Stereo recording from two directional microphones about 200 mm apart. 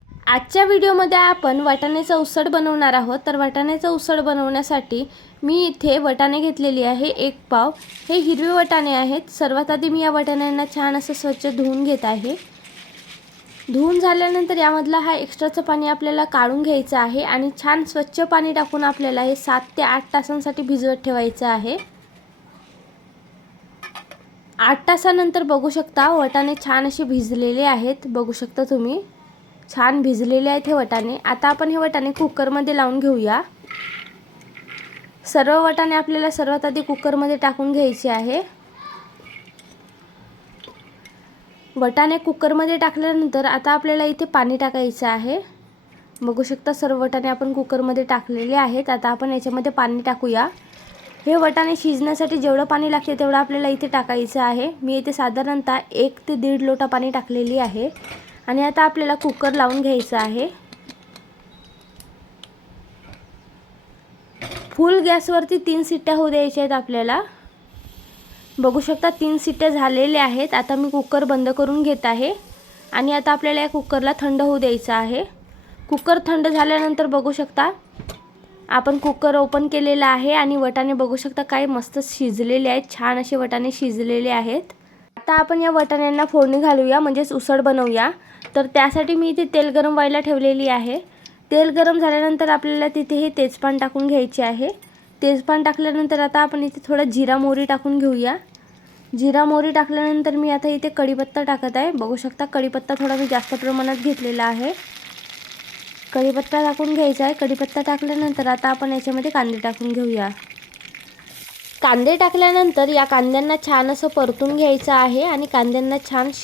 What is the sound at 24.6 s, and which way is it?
A woman's voice, 20° left (ahead or behind).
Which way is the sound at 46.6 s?
15° left (ahead or behind).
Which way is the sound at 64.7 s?
10° left (ahead or behind).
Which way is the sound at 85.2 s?
15° left (ahead or behind).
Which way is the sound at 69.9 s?
10° left (ahead or behind).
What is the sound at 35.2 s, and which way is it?
A woman's voice, 15° left (ahead or behind).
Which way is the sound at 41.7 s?
20° left (ahead or behind).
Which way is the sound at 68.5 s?
10° left (ahead or behind).